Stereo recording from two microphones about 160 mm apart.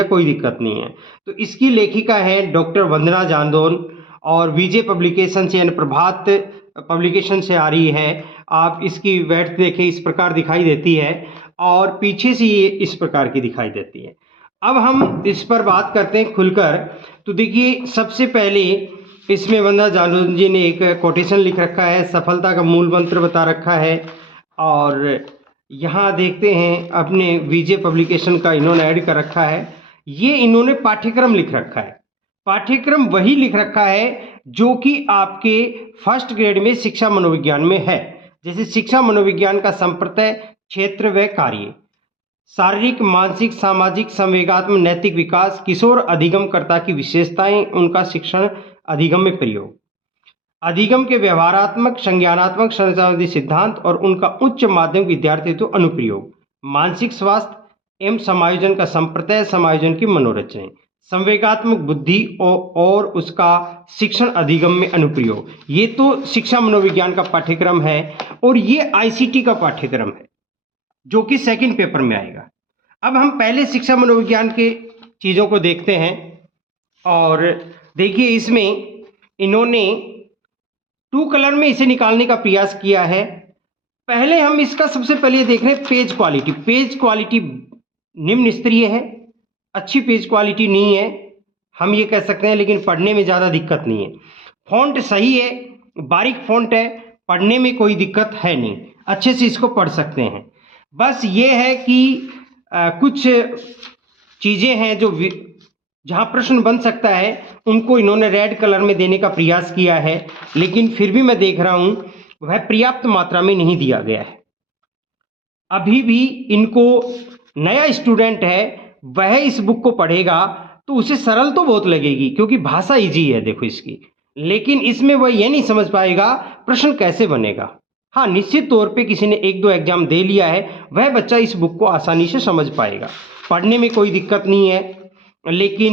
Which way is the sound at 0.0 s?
25° right (ahead or behind).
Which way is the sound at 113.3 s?
35° right (ahead or behind).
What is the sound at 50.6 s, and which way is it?
Speech, 30° right (ahead or behind).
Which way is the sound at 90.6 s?
35° right (ahead or behind).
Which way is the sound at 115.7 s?
35° right (ahead or behind).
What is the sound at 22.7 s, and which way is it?
A man's voice, 30° right (ahead or behind).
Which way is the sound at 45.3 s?
40° right (ahead or behind).